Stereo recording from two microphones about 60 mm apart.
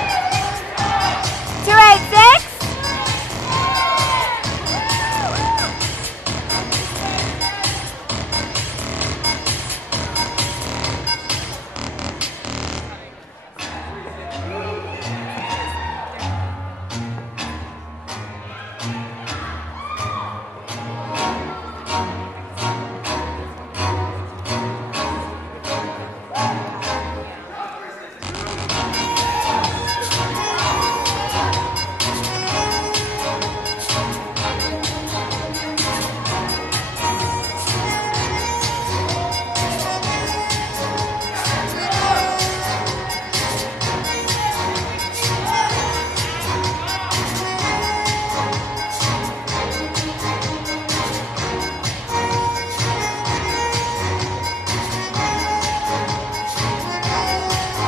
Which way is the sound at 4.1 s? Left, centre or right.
Left.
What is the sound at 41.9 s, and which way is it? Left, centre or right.
Music, centre.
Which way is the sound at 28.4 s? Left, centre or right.
Right.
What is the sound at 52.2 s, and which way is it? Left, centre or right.
Music, centre.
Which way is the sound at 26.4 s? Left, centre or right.
Right.